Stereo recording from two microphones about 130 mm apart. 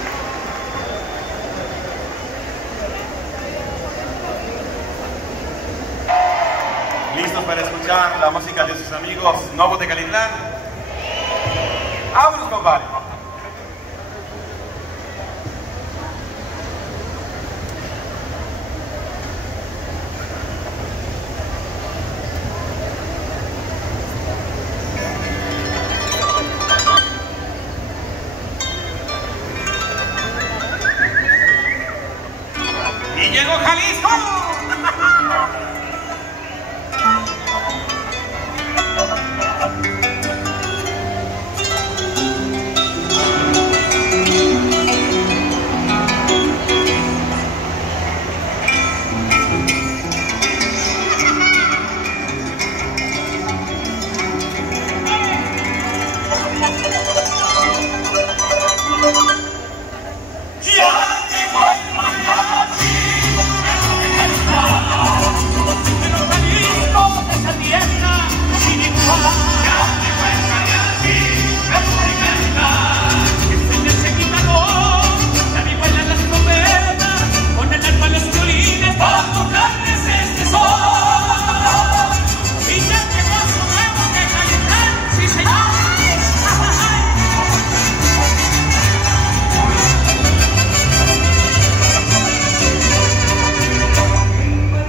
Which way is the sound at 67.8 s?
10° left (ahead or behind).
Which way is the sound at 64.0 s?
10° left (ahead or behind).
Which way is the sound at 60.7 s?
30° left (ahead or behind).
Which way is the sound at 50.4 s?
65° left (ahead or behind).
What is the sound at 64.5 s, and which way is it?
Music, 10° right (ahead or behind).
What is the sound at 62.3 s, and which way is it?
Music, 10° right (ahead or behind).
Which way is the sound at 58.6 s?
50° left (ahead or behind).